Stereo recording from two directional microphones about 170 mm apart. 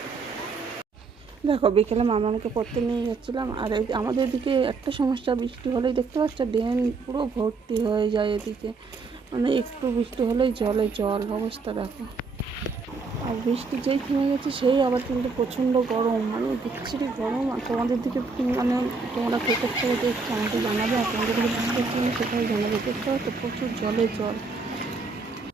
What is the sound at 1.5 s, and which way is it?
Speech, 35° right (ahead or behind).